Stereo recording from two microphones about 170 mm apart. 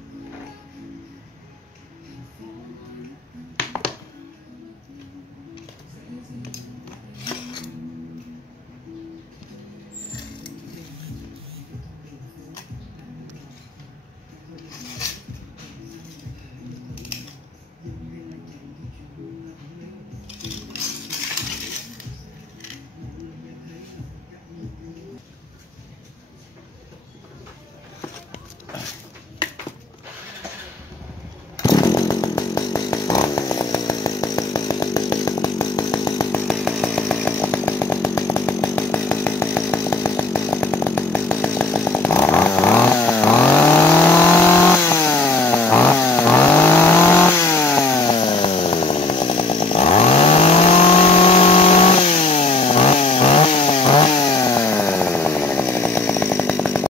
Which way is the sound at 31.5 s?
20° left (ahead or behind).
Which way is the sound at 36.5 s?
Centre (ahead or behind).